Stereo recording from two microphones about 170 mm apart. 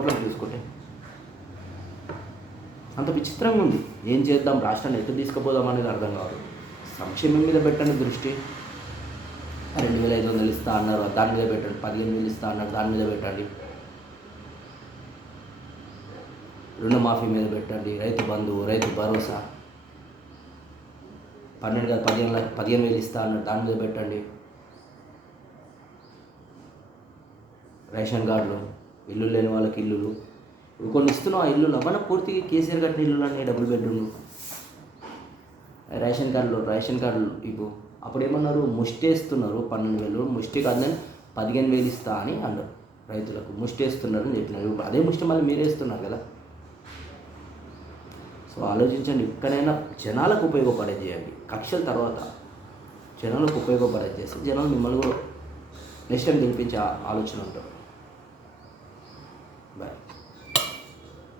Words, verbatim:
తీసుకుంటే అంత విచిత్రంగా ఉంది. ఏం చేద్దాం, రాష్ట్రాన్ని ఎటు తీసుకుపోదాం అనేది అర్థం కాదు. సంక్షేమం మీద పెట్టండి దృష్టి. రెండు వేల ఐదు వందలు ఇస్తా అన్నారు, దాని మీద పెట్టండి. పదిహేను వేలు ఇస్తా అన్నారు, దాని మీద పెట్టండి. రుణమాఫీ మీద పెట్టండి. రైతు బంధువు, రైతు భరోసా, పన్నెండు కాదు పదిహేను లక్ష పదిహేను వేలు ఇస్తా అన్నారు, దాని మీద పెట్టండి. రేషన్ కార్డులు, ఇల్లు లేని వాళ్ళకి ఇల్లులు, ఇప్పుడు కొన్ని ఇస్తున్నాం. ఆ ఇల్లులు అవన్న పూర్తిగా కేసీఆర్ కట్టిన ఇల్లులు అన్నీ డబుల్ బెడ్రూమ్లు. రేషన్ కార్డులు రేషన్ కార్డులు ఇవ్వు. అప్పుడు ఏమన్నారు, ముష్టేస్తున్నారు పన్నెండు వేలు ముష్టి కాదని పదిహేను వేలు ఇస్తా అని అన్నారు. రైతులకు ముష్టేస్తున్నారు అని చెప్పినారు. అదే ముష్టి మళ్ళీ మీరే ఇస్తున్నారు కదా. సో ఆలోచించండి. ఇక్కడైనా జనాలకు ఉపయోగపడేది చేయండి. కక్షల తర్వాత జనాలకు ఉపయోగపడేది చేస్తే జనాలు మిమ్మల్ని కూడా నెక్స్ట్ టైం గెలిపించే ఆలోచన ఉంటుంది. బాయ్.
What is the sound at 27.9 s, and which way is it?
Speech, 15° left (ahead or behind).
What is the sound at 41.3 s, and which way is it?
Speech, 20° left (ahead or behind).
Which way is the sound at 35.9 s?
20° left (ahead or behind).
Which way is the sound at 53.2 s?
15° left (ahead or behind).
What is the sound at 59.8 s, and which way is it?
Speech, 15° left (ahead or behind).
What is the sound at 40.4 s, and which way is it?
Speech, 15° left (ahead or behind).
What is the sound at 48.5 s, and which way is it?
Speech, 15° left (ahead or behind).